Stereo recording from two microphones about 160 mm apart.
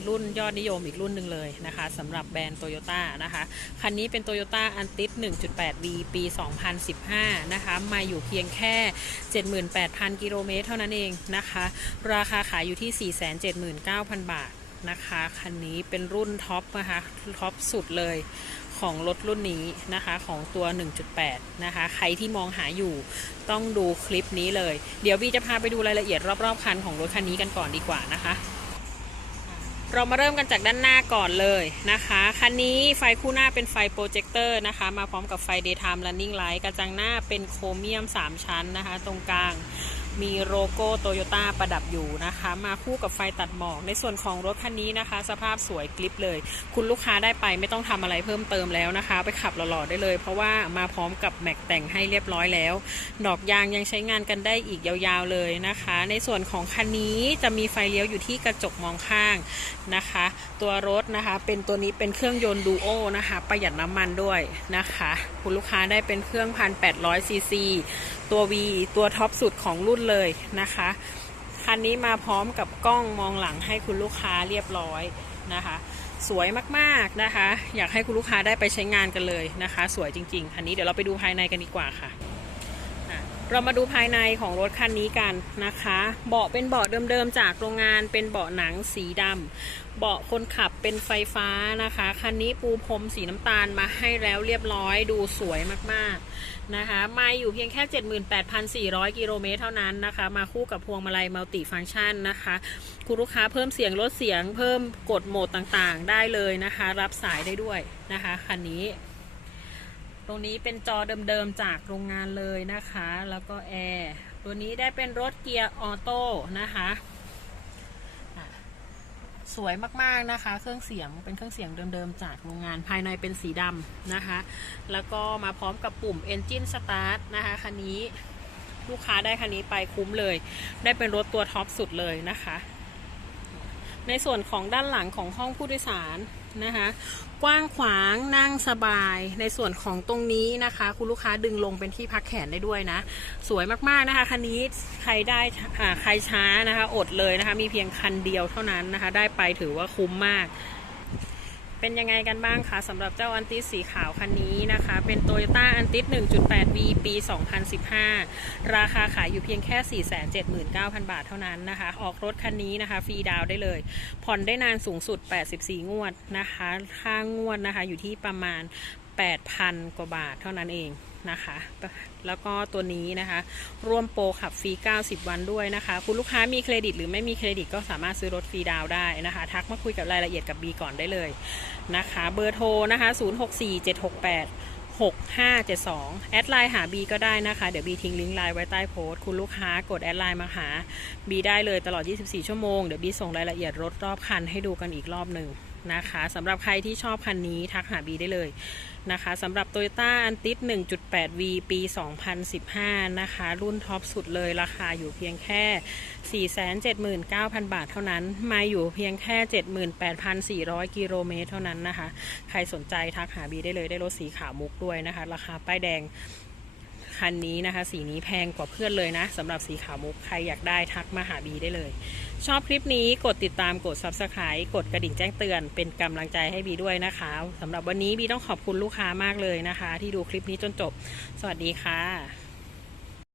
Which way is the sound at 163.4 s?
5° right (ahead or behind).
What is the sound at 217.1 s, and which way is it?
Speech, 10° right (ahead or behind).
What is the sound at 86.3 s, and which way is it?
Speech, 30° right (ahead or behind).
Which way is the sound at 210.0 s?
5° right (ahead or behind).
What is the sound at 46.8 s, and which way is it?
Speech, 10° right (ahead or behind).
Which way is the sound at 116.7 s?
5° left (ahead or behind).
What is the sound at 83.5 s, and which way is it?
Speech, 5° right (ahead or behind).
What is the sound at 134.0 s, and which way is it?
Speech, 5° right (ahead or behind).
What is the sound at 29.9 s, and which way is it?
Speech, centre (ahead or behind).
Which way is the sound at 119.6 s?
15° left (ahead or behind).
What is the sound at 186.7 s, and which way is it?
Speech, centre (ahead or behind).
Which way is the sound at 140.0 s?
20° right (ahead or behind).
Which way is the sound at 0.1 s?
Centre (ahead or behind).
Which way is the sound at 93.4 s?
Centre (ahead or behind).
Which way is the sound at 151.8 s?
15° right (ahead or behind).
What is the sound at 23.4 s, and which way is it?
Speech, centre (ahead or behind).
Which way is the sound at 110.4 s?
15° left (ahead or behind).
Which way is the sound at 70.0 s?
10° right (ahead or behind).